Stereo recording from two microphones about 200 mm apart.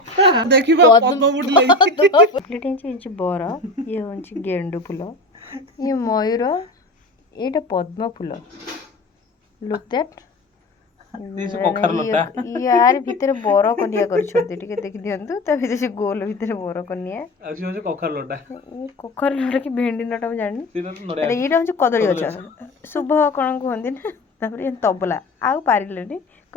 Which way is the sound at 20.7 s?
30° right (ahead or behind).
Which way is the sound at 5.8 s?
15° left (ahead or behind).